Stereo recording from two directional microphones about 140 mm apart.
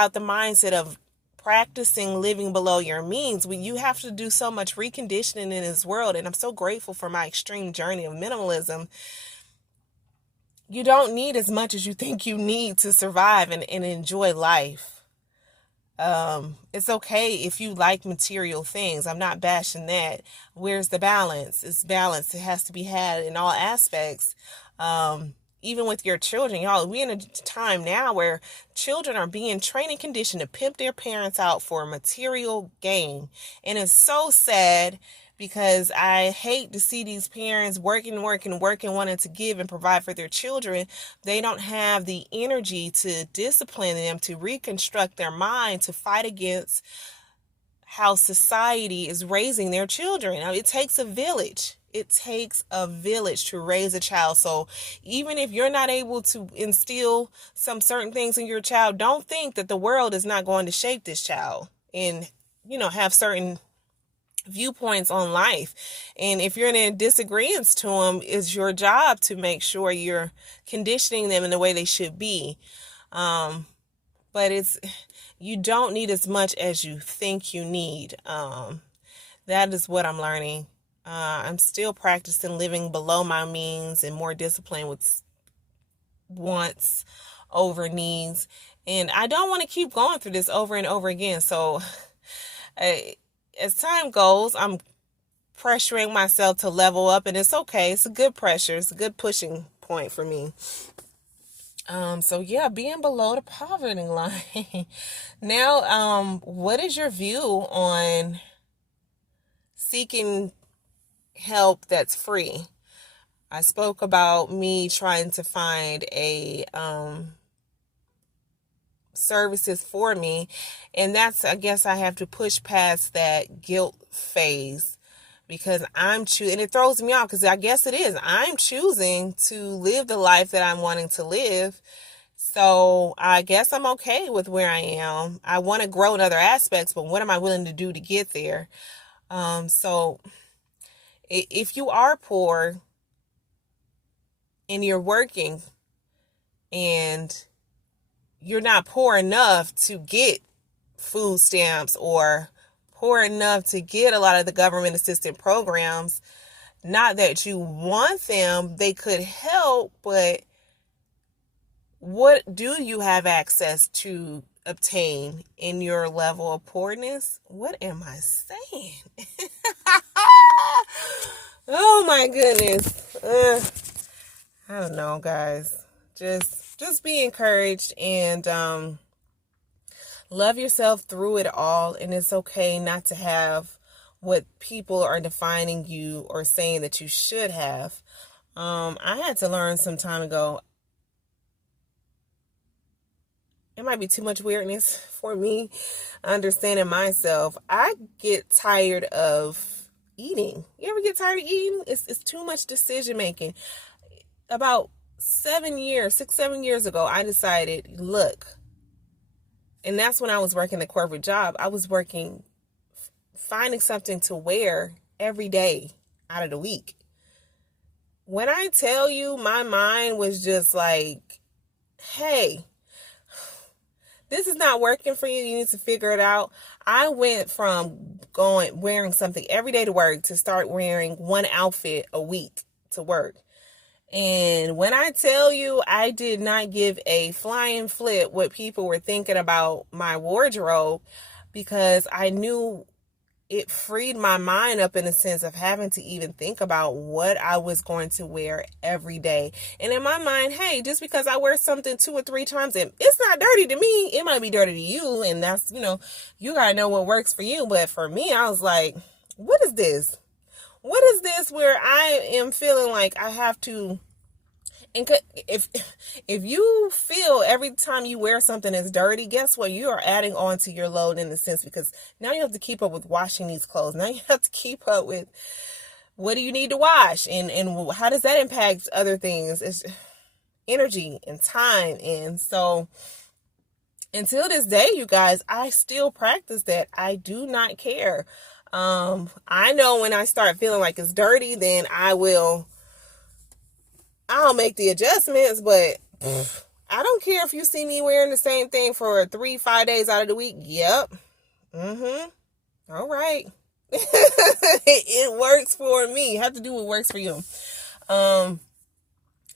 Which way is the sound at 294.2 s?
25° left (ahead or behind).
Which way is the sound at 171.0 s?
15° left (ahead or behind).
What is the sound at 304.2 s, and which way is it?
Speech, 20° left (ahead or behind).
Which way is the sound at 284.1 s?
15° left (ahead or behind).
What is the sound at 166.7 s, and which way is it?
A woman's voice, 25° left (ahead or behind).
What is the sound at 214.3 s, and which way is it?
Speech, 10° left (ahead or behind).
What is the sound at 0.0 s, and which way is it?
Speech, 5° left (ahead or behind).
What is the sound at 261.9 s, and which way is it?
Speech, 15° left (ahead or behind).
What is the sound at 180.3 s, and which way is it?
Speech, 10° left (ahead or behind).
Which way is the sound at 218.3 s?
10° left (ahead or behind).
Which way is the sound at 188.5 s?
10° right (ahead or behind).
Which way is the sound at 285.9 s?
15° left (ahead or behind).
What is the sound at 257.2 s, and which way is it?
Speech, 15° left (ahead or behind).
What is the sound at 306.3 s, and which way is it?
Speech, 35° left (ahead or behind).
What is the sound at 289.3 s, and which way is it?
Speech, 15° left (ahead or behind).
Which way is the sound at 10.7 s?
5° left (ahead or behind).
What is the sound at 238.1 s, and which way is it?
Speech, 10° left (ahead or behind).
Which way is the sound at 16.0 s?
5° left (ahead or behind).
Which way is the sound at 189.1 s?
15° left (ahead or behind).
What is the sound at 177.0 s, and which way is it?
Speech, 15° left (ahead or behind).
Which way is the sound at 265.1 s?
15° left (ahead or behind).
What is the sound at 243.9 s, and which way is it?
Speech, 10° left (ahead or behind).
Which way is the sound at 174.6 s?
10° left (ahead or behind).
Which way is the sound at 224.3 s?
10° left (ahead or behind).